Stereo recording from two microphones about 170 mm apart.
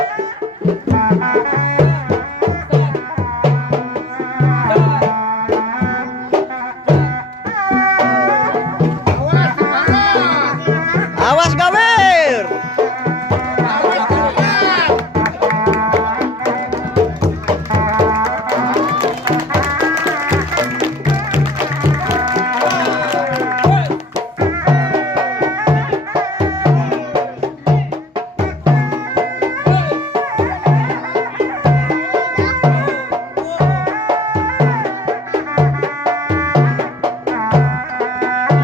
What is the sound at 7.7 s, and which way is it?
Music, 25° right (ahead or behind).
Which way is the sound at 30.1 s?
25° right (ahead or behind).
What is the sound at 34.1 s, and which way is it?
Music, 20° right (ahead or behind).